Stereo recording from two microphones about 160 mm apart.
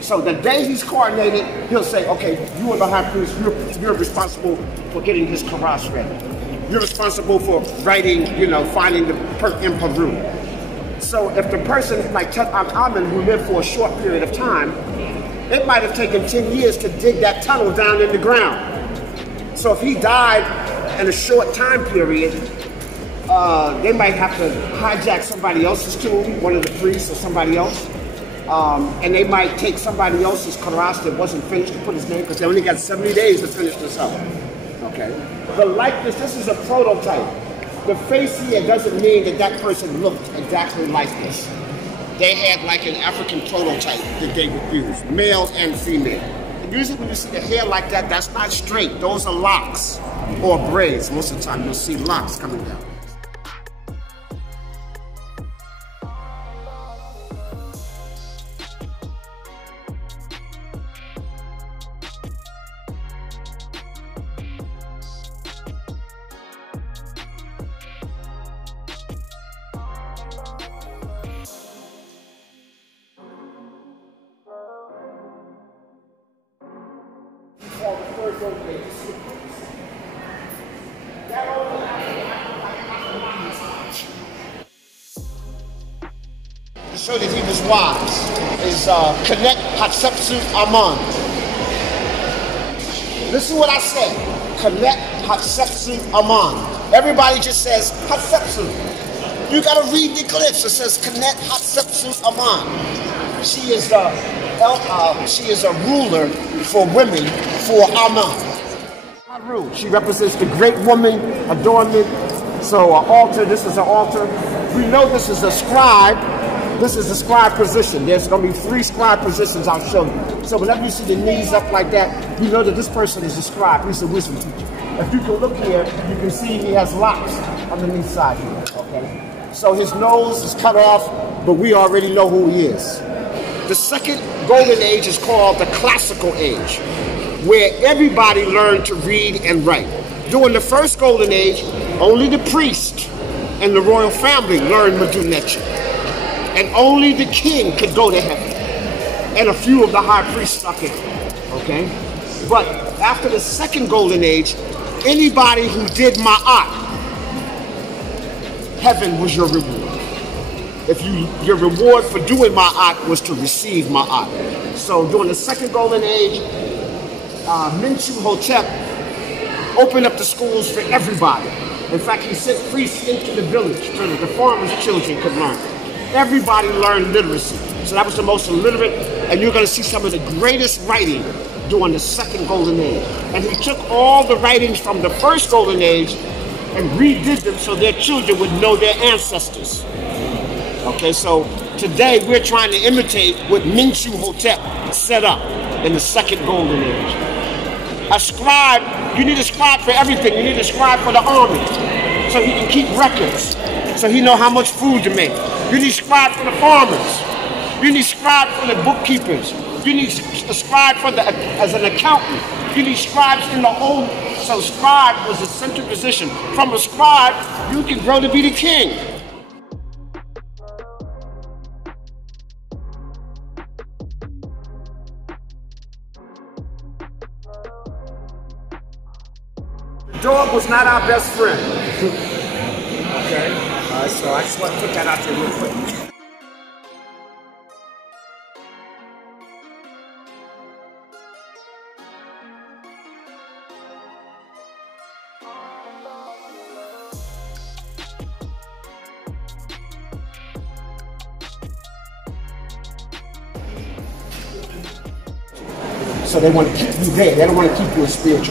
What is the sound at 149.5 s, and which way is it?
Speech, 5° left (ahead or behind).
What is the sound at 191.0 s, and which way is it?
A man's voice, centre (ahead or behind).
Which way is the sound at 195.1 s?
10° left (ahead or behind).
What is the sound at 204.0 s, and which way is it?
Speech, 10° right (ahead or behind).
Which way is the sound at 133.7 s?
15° left (ahead or behind).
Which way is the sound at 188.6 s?
Centre (ahead or behind).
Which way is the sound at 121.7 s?
35° left (ahead or behind).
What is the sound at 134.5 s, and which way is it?
A man's voice, 10° left (ahead or behind).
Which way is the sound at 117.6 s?
15° left (ahead or behind).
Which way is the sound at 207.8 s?
10° left (ahead or behind).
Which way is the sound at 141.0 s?
10° left (ahead or behind).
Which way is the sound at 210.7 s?
Centre (ahead or behind).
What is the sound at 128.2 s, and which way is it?
Speech, 25° left (ahead or behind).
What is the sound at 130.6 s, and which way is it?
A man's voice, 35° left (ahead or behind).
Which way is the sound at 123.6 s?
30° left (ahead or behind).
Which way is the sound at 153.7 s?
10° left (ahead or behind).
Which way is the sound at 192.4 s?
20° left (ahead or behind).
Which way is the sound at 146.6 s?
20° left (ahead or behind).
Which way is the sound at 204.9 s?
10° left (ahead or behind).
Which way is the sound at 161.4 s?
10° left (ahead or behind).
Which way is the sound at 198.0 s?
10° left (ahead or behind).